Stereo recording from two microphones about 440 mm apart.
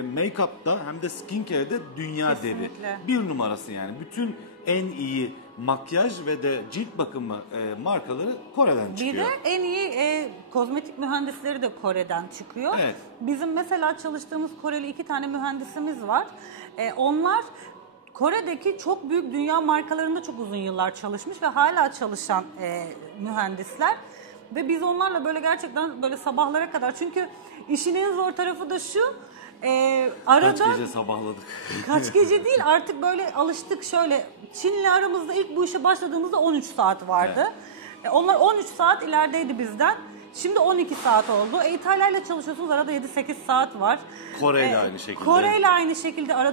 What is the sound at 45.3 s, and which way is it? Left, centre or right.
A woman's voice, right.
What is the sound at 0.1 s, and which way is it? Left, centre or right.
Speech, left.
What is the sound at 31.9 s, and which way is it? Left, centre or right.
A woman's voice, right.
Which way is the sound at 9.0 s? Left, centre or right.
Right.